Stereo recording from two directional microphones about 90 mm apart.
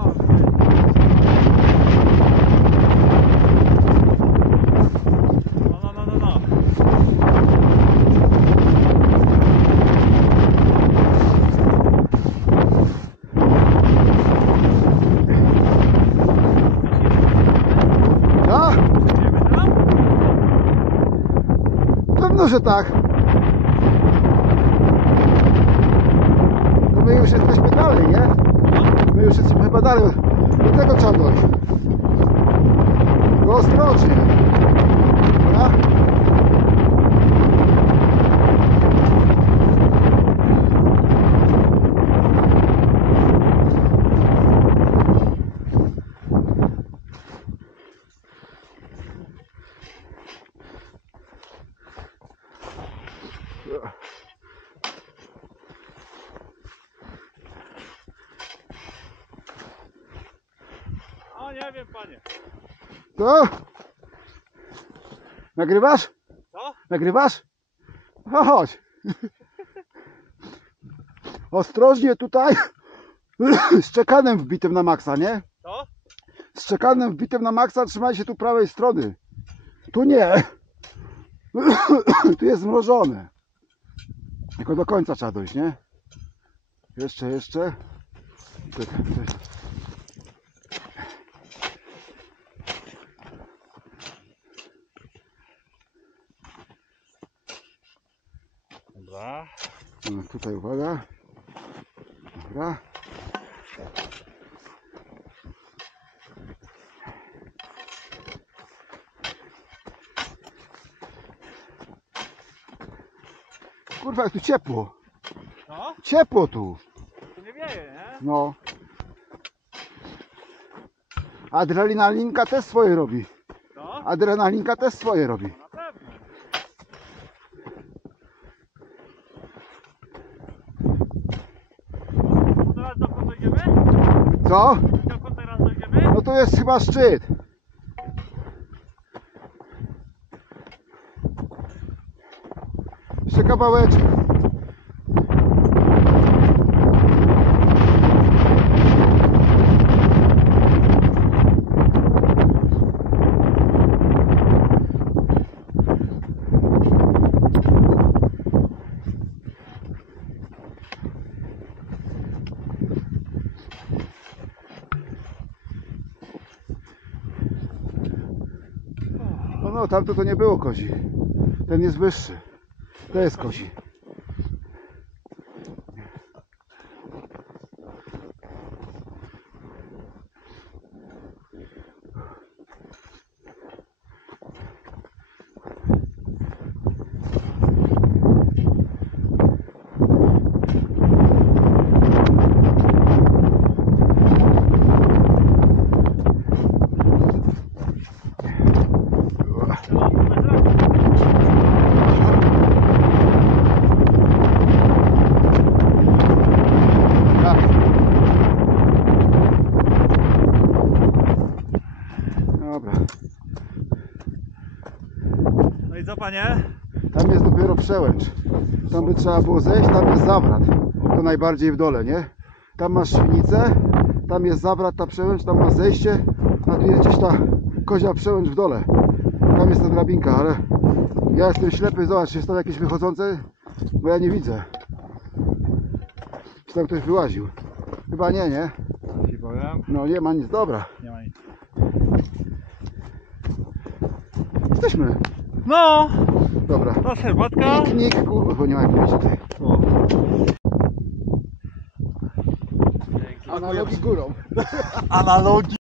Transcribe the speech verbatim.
Pewno, że tak. No my już jesteśmy dalej, nie? My już jesteśmy chyba dalej. Do tego trzeba dojść. Tylko ostrożnie. Dobra? No nie wiem, panie. Co? Nagrywasz? Co? Nagrywasz? No chodź. Ostrożnie tutaj. Z czekanem wbitym na maksa, nie? Co? Z czekanem wbitym na maksa, trzymaj się tu prawej strony. Tu nie. Tu jest zmrożone. Tylko do końca trzeba dojść, nie? Jeszcze, jeszcze. Dobra. No, tutaj uwaga. Dobra. Kurwa, jak tu ciepło. Co? Ciepło tu. Tu nie wieje, nie? No. Adrenalinka też swoje robi. Co? Adrenalinka też swoje robi. Na pewno. To teraz dokąd dojdziemy? Co? Dokąd teraz dojdziemy? No to jest chyba szczyt. Jeszcze kawałeczek. No, no, tamto to nie było kozi. Ten jest wyższy. To jest kozi. Dobra. No i co, panie? Tam jest dopiero przełęcz. Tam by trzeba było zejść, tam jest zawrat. To najbardziej w dole, nie? Tam masz świnicę, tam jest zawrat, ta przełęcz, tam masz zejście, a tu jest gdzieś ta kozia przełęcz w dole. Tam jest ta drabinka, ale ja jestem ślepy, zobacz, jest tam jakieś wychodzące, bo ja nie widzę. Czy tam ktoś wyłaził? Chyba nie, nie? No nie ma nic, dobra. Nie ma nic. Jesteśmy. No. Dobra. To herbatka. Piknik, kurwa, bo nie ma jak tutaj. Analogii górą. Analogii.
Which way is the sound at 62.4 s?
30° right (ahead or behind).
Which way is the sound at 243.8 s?
40° right (ahead or behind).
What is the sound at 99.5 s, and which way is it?
Keys jangling, 10° right (ahead or behind).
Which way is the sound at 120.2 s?
20° right (ahead or behind).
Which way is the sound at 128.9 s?
35° right (ahead or behind).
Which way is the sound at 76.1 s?
40° right (ahead or behind).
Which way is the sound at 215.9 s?
30° right (ahead or behind).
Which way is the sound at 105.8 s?
20° right (ahead or behind).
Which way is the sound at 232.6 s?
40° right (ahead or behind).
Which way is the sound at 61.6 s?
10° right (ahead or behind).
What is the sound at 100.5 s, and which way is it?
Speech, 35° right (ahead or behind).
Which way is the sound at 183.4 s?
30° right (ahead or behind).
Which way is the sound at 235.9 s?
40° right (ahead or behind).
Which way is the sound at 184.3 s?
40° right (ahead or behind).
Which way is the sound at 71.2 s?
35° right (ahead or behind).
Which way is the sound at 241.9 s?
35° right (ahead or behind).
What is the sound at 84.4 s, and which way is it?
Speech, 40° right (ahead or behind).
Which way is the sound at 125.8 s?
15° right (ahead or behind).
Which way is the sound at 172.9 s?
20° right (ahead or behind).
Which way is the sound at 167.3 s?
35° right (ahead or behind).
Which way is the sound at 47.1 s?
30° right (ahead or behind).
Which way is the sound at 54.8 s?
15° right (ahead or behind).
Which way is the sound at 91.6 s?
25° right (ahead or behind).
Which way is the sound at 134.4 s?
40° right (ahead or behind).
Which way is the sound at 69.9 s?
40° right (ahead or behind).